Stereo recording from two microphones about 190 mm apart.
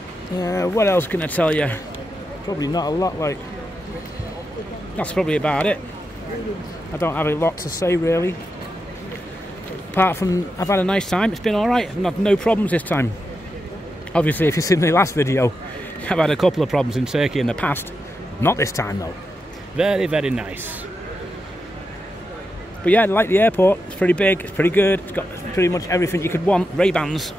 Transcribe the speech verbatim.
Uh, what else can I tell you? Probably not a lot. Like, that's probably about it. I don't have a lot to say really. Apart from I've had a nice time. It's been all right. I've had no problems this time. Obviously, if you've seen the last video, I've had a couple of problems in Turkey in the past. Not this time though. Very, very nice. But yeah, I like the airport. It's pretty big. It's pretty good. It's got pretty much everything you could want. Ray-Bans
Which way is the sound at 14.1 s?
10° left (ahead or behind).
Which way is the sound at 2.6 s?
20° left (ahead or behind).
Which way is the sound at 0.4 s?
15° left (ahead or behind).